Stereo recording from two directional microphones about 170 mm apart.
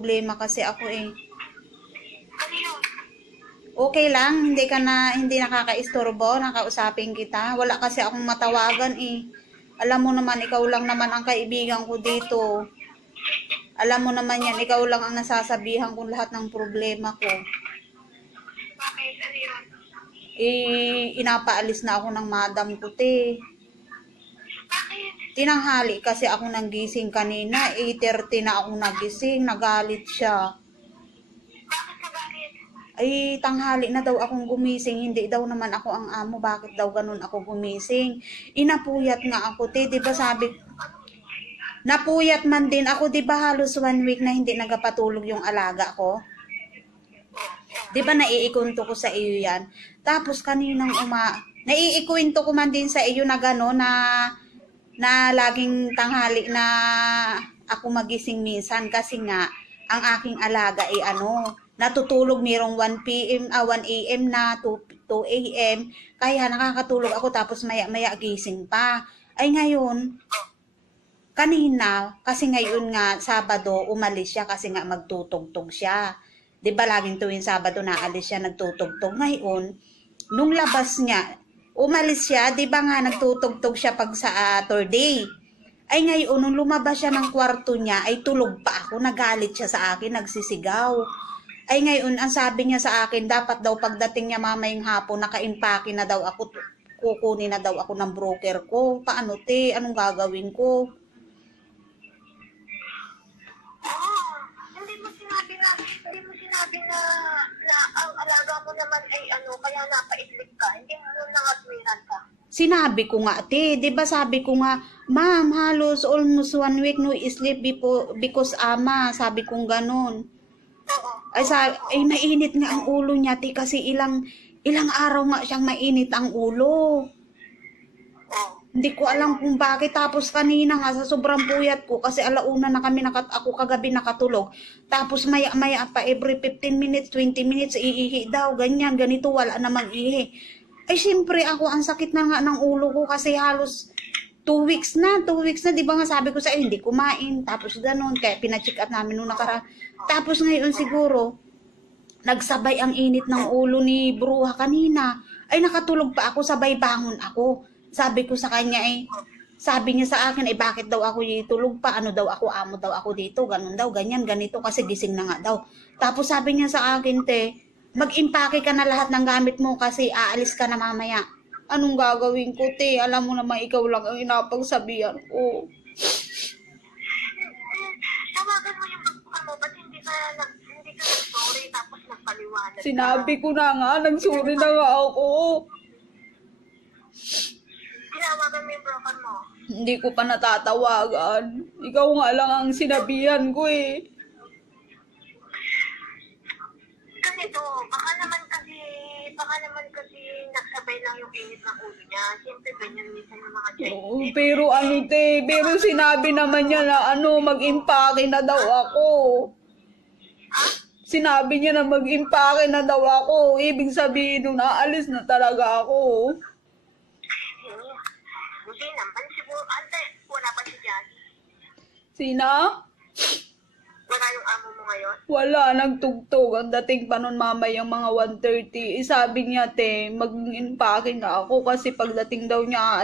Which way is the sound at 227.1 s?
10° left (ahead or behind).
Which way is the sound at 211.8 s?
5° left (ahead or behind).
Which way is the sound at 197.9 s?
10° right (ahead or behind).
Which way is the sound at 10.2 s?
5° left (ahead or behind).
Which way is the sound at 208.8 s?
15° right (ahead or behind).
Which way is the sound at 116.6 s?
55° right (ahead or behind).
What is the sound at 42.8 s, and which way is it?
A woman's voice, 5° left (ahead or behind).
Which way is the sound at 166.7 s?
60° right (ahead or behind).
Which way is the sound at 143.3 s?
55° right (ahead or behind).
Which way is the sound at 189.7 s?
60° right (ahead or behind).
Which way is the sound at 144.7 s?
60° right (ahead or behind).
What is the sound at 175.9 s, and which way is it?
Whistling, 60° right (ahead or behind).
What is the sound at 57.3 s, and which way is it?
Speech, 5° left (ahead or behind).